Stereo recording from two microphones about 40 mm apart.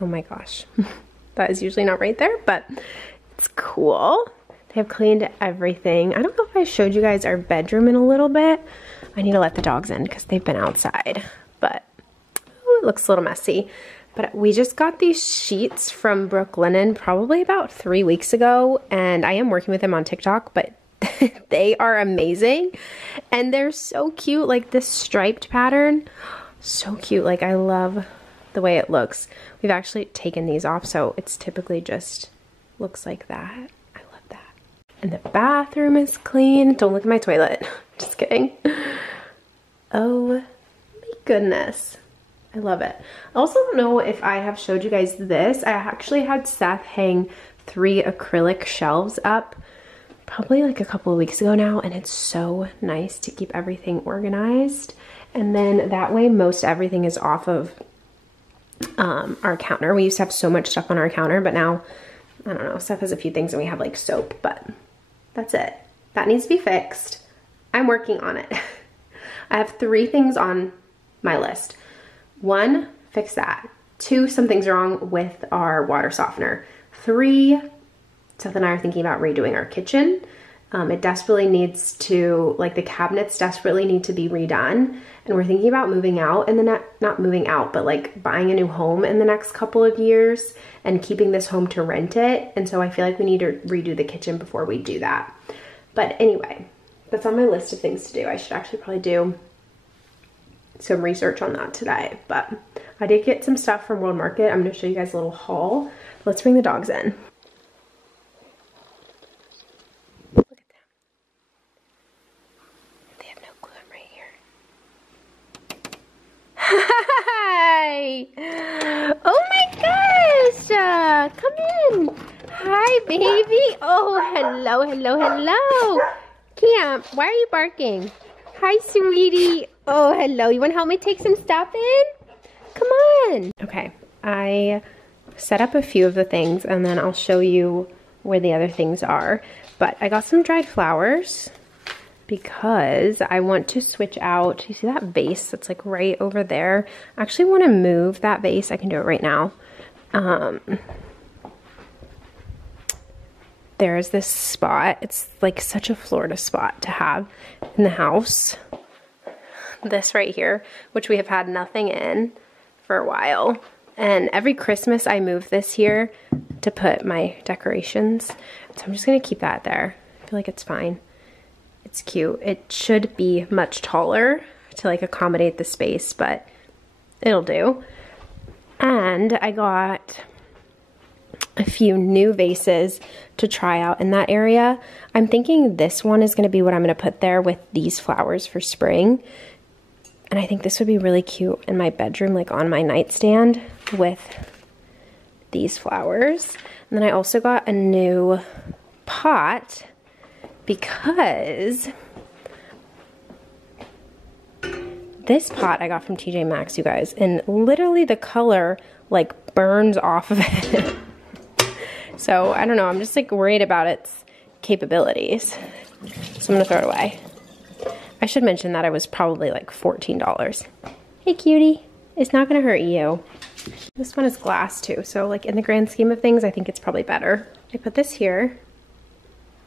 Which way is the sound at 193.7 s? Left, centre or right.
Centre.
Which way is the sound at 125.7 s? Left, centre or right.
Left.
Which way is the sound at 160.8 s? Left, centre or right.
Centre.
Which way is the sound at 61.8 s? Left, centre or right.
Left.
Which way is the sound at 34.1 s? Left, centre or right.
Centre.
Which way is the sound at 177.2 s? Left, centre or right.
Left.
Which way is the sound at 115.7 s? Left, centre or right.
Left.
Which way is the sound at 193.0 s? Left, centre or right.
Left.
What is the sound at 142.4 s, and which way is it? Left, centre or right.
Speech, left.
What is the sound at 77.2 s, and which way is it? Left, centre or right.
Speech, centre.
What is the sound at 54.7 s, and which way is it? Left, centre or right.
Speech, centre.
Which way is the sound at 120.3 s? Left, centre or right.
Left.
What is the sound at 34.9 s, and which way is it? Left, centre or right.
Speech, centre.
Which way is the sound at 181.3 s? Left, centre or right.
Left.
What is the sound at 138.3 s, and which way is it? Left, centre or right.
Speech, left.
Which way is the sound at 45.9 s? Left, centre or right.
Centre.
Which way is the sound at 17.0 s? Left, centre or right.
Centre.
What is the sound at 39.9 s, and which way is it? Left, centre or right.
Speech, centre.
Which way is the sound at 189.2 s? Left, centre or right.
Left.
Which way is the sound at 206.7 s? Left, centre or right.
Centre.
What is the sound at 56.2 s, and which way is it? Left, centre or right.
Speech, left.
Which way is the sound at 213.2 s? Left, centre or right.
Centre.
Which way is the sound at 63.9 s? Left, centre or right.
Left.